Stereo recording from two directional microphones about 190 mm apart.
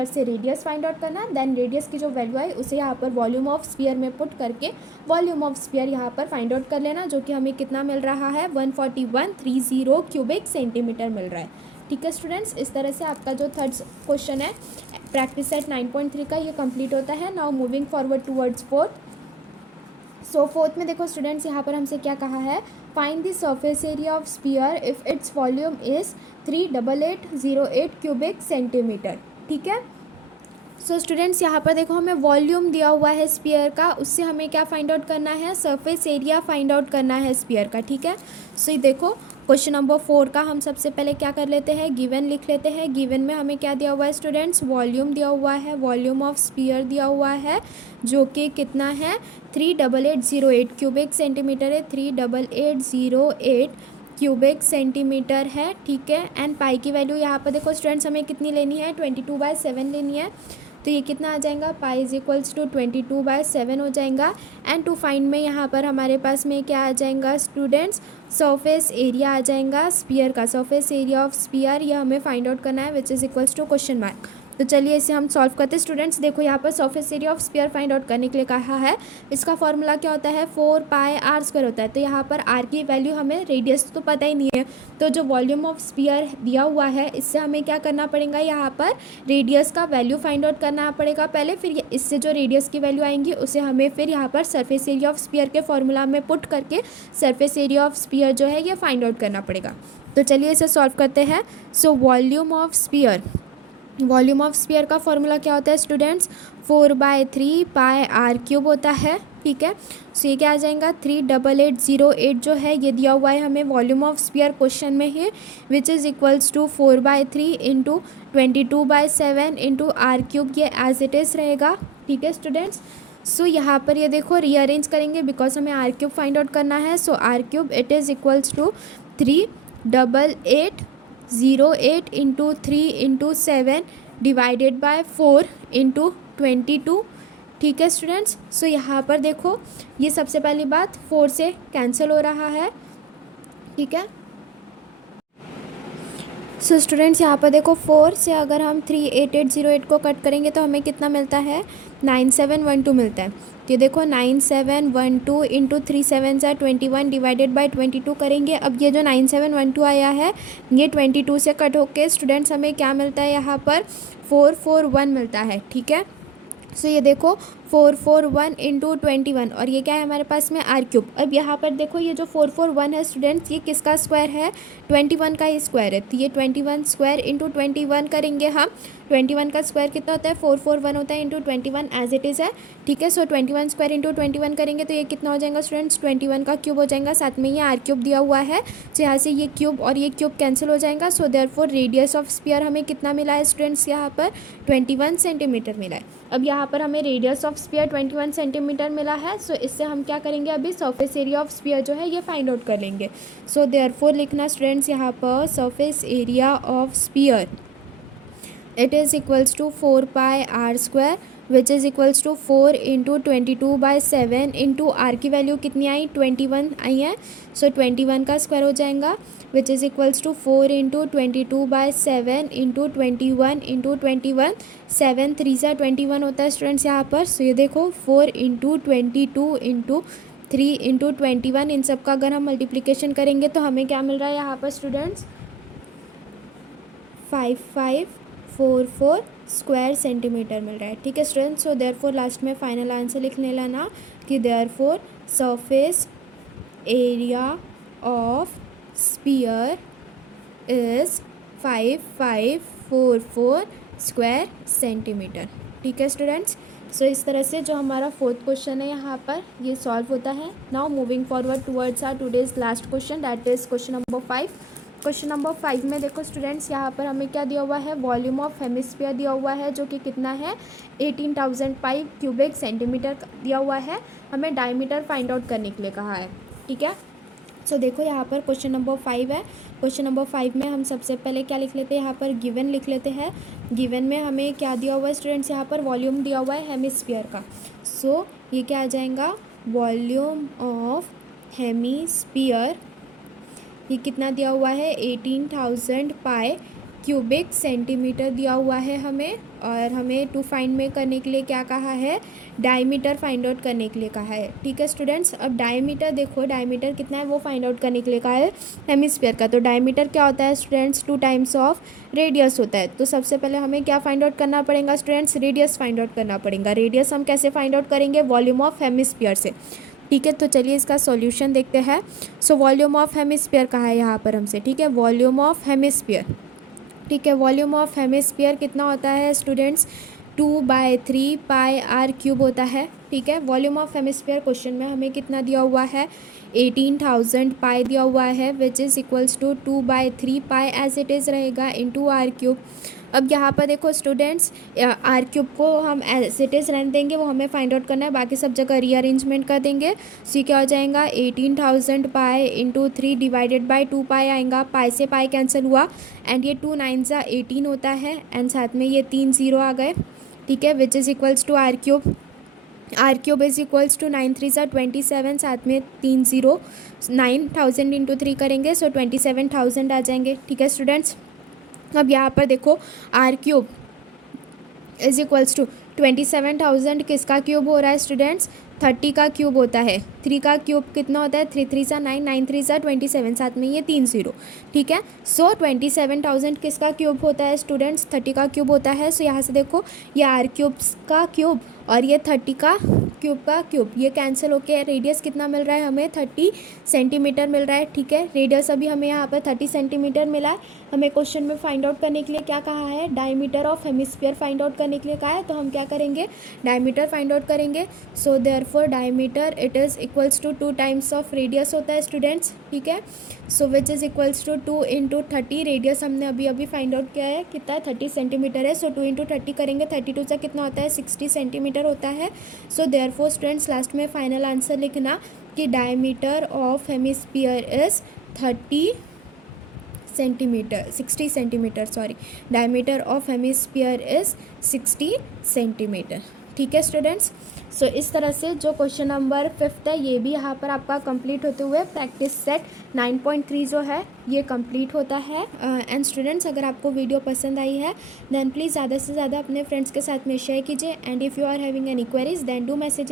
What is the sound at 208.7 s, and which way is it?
A woman's voice, 45° right (ahead or behind).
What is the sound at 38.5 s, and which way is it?
Speech, 70° right (ahead or behind).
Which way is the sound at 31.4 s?
60° right (ahead or behind).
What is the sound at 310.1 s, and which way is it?
A woman's voice, 45° right (ahead or behind).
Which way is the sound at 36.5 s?
45° right (ahead or behind).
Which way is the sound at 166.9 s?
45° right (ahead or behind).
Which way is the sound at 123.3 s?
70° right (ahead or behind).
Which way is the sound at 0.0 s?
20° right (ahead or behind).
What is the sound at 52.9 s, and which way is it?
A woman's voice, 70° right (ahead or behind).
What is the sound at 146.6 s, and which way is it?
A woman's voice, 45° right (ahead or behind).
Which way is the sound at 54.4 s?
45° right (ahead or behind).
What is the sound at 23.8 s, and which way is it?
A woman's voice, 20° right (ahead or behind).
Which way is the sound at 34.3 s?
60° right (ahead or behind).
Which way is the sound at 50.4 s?
55° right (ahead or behind).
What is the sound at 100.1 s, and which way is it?
A woman's voice, 70° right (ahead or behind).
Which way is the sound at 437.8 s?
30° right (ahead or behind).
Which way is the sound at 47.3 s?
40° right (ahead or behind).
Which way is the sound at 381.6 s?
45° right (ahead or behind).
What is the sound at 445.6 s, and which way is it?
A woman's voice, 45° right (ahead or behind).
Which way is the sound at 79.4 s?
60° right (ahead or behind).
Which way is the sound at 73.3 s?
75° right (ahead or behind).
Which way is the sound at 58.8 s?
35° right (ahead or behind).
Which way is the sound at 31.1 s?
40° right (ahead or behind).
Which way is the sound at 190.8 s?
50° right (ahead or behind).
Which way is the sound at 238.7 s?
40° right (ahead or behind).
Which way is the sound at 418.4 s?
45° right (ahead or behind).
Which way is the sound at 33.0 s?
40° right (ahead or behind).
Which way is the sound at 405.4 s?
35° right (ahead or behind).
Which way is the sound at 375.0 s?
50° right (ahead or behind).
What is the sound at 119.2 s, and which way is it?
A woman's voice, 70° right (ahead or behind).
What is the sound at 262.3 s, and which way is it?
A woman's voice, 25° right (ahead or behind).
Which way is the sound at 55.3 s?
60° right (ahead or behind).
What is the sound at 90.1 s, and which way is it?
A woman's voice, 50° right (ahead or behind).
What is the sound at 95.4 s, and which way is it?
A woman's voice, 60° right (ahead or behind).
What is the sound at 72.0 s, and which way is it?
A woman's voice, 60° right (ahead or behind).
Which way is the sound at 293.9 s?
40° right (ahead or behind).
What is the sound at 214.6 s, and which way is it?
A woman's voice, 50° right (ahead or behind).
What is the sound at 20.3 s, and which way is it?
A woman's voice, 15° right (ahead or behind).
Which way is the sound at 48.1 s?
55° right (ahead or behind).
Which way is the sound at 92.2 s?
55° right (ahead or behind).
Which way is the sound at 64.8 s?
60° right (ahead or behind).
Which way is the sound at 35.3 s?
40° right (ahead or behind).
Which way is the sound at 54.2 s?
60° right (ahead or behind).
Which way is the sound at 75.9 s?
40° right (ahead or behind).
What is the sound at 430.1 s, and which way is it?
A woman's voice, 45° right (ahead or behind).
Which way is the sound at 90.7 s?
40° right (ahead or behind).